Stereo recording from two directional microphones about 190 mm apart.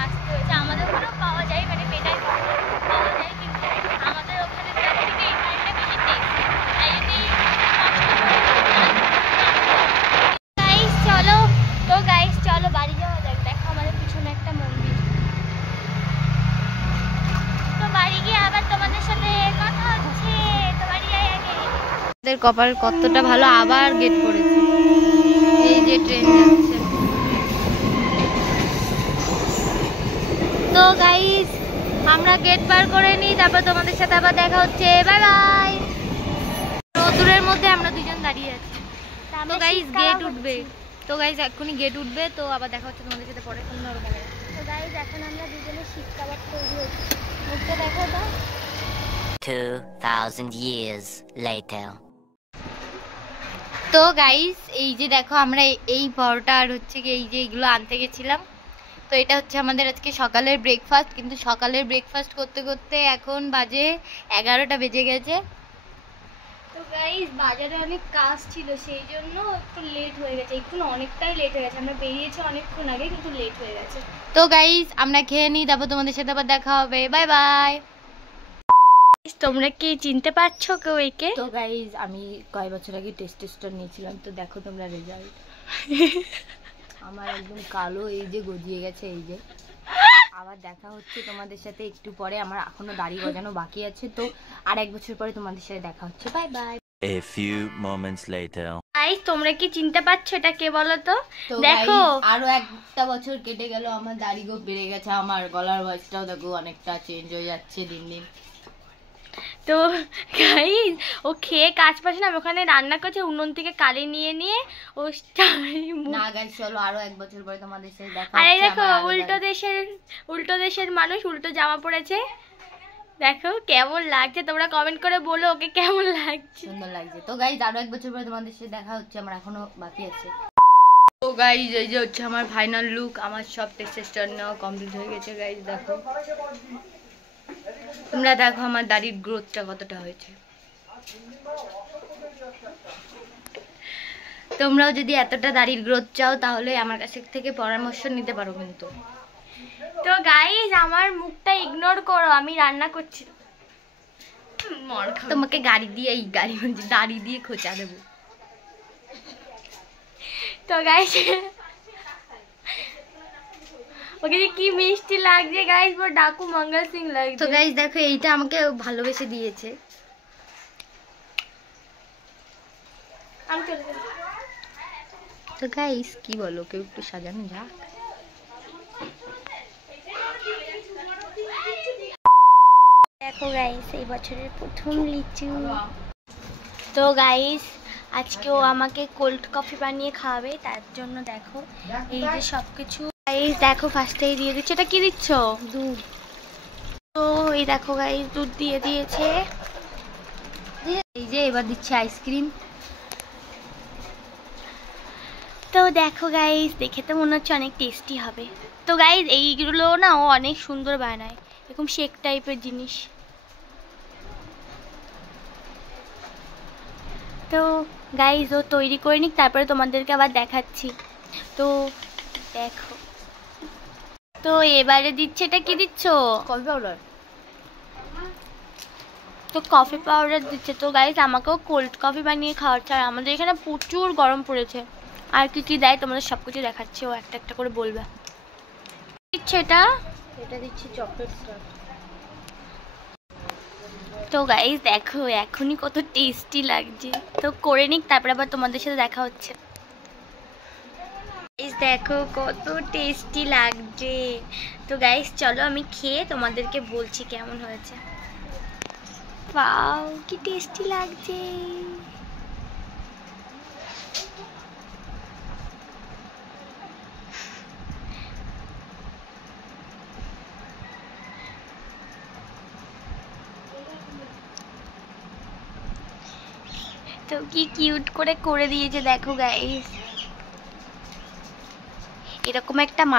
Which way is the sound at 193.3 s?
10° left (ahead or behind).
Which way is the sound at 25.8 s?
10° right (ahead or behind).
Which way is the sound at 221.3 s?
10° left (ahead or behind).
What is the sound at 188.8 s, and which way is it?
Speech, 10° left (ahead or behind).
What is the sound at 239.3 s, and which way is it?
Speech, 5° left (ahead or behind).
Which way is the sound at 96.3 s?
20° right (ahead or behind).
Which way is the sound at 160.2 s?
5° left (ahead or behind).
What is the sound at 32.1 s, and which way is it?
Speech, 25° right (ahead or behind).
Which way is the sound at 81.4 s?
20° right (ahead or behind).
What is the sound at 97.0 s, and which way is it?
A woman's voice, centre (ahead or behind).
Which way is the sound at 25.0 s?
30° right (ahead or behind).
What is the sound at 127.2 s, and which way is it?
A woman's voice, 25° right (ahead or behind).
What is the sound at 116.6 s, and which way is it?
A woman's voice, 15° right (ahead or behind).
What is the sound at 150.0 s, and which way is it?
A child's voice, 5° left (ahead or behind).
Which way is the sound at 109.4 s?
5° right (ahead or behind).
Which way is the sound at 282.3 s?
Centre (ahead or behind).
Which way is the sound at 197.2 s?
5° left (ahead or behind).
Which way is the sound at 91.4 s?
15° right (ahead or behind).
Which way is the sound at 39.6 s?
5° right (ahead or behind).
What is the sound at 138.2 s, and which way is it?
Speech, 10° right (ahead or behind).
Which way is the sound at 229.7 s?
5° left (ahead or behind).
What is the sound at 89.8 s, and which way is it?
Gasp, centre (ahead or behind).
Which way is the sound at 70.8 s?
40° right (ahead or behind).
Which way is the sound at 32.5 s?
5° right (ahead or behind).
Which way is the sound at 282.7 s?
Centre (ahead or behind).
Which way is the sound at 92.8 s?
Centre (ahead or behind).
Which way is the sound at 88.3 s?
25° right (ahead or behind).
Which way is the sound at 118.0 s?
5° right (ahead or behind).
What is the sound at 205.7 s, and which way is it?
Speech, 5° left (ahead or behind).